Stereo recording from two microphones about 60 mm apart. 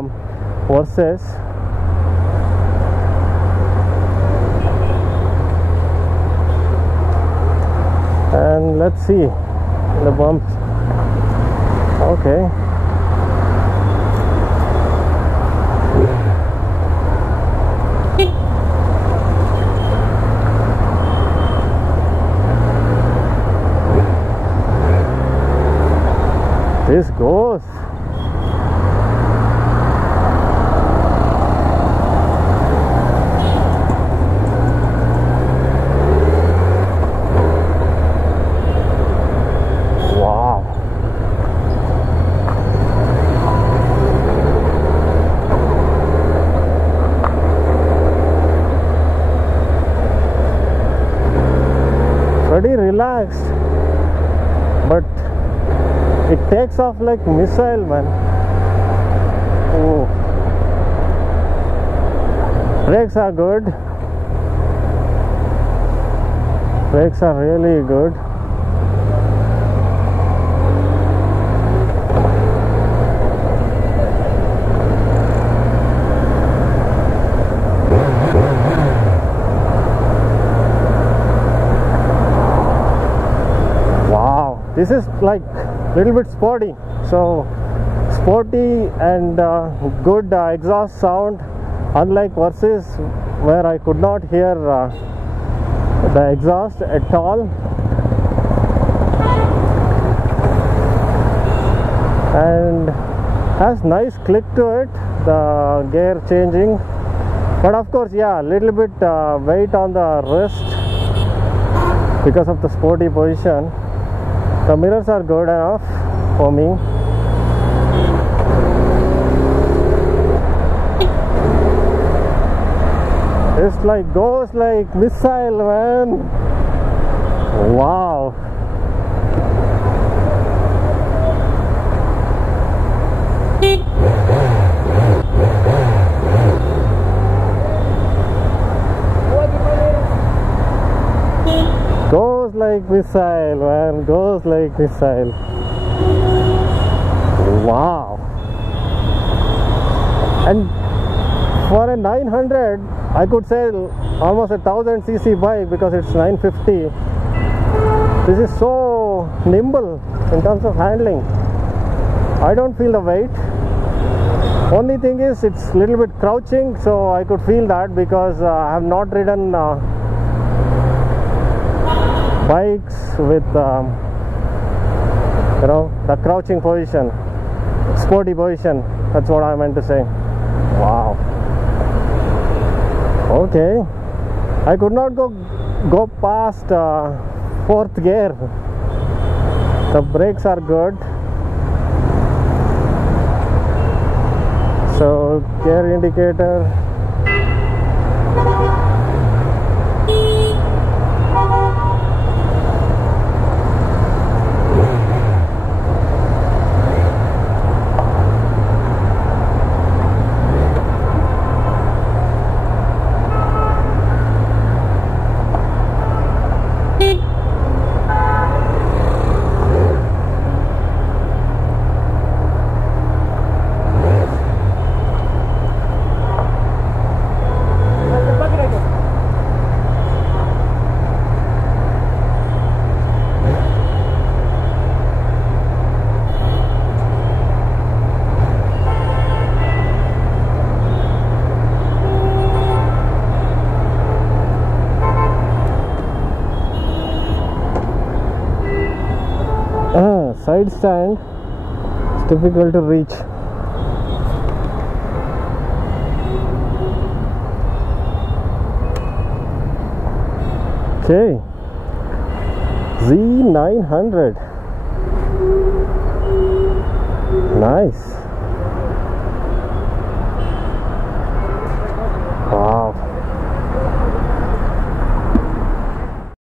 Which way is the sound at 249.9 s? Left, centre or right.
Right.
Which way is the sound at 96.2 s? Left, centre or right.
Right.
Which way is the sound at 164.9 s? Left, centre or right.
Right.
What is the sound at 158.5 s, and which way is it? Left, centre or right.
Speech, right.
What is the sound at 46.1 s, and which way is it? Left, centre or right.
Vehicle, right.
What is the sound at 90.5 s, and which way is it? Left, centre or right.
Speech, right.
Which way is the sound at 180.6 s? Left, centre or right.
Right.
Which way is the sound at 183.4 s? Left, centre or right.
Right.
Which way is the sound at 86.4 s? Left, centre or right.
Right.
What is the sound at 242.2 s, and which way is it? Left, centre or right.
Music, right.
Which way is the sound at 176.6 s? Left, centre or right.
Right.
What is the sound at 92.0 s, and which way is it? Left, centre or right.
Speech, centre.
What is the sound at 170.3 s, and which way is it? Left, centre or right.
Vehicle, right.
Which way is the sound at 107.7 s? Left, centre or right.
Right.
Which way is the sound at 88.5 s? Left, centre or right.
Right.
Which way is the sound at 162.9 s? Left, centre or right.
Right.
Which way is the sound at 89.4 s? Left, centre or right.
Right.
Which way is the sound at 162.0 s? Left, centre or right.
Right.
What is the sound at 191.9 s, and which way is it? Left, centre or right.
Vehicle, right.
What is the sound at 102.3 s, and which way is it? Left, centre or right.
Speech, right.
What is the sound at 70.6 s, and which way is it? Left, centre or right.
Vehicle, right.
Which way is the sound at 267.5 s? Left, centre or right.
Centre.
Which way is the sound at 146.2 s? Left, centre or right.
Right.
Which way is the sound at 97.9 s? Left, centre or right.
Right.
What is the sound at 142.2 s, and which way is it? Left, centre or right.
Speech, right.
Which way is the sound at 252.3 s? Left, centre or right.
Right.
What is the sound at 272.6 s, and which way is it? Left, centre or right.
Vehicle, centre.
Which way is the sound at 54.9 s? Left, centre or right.
Centre.